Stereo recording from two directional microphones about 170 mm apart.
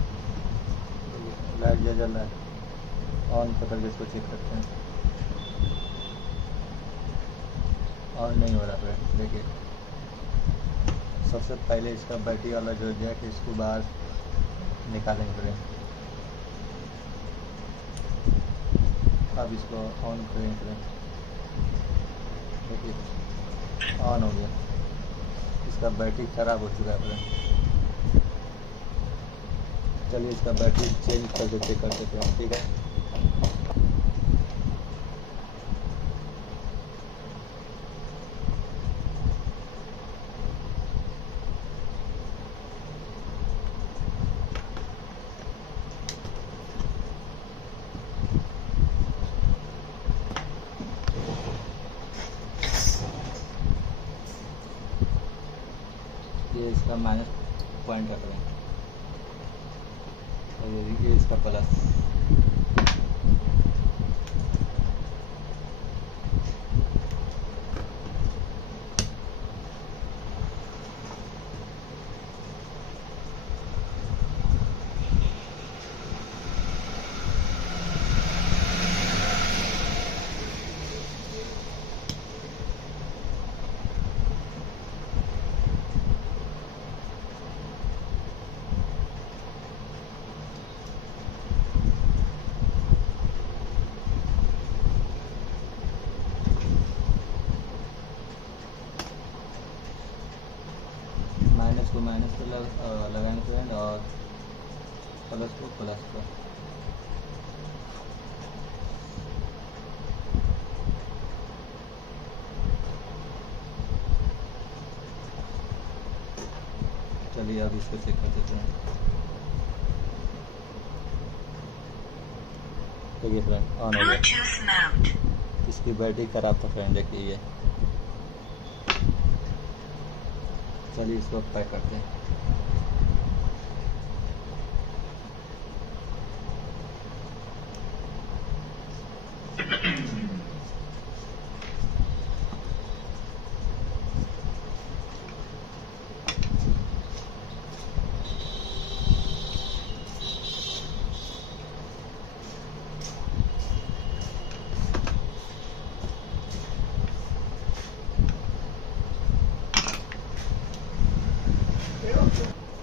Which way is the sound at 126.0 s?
25° left (ahead or behind).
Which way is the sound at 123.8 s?
5° left (ahead or behind).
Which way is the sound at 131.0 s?
45° left (ahead or behind).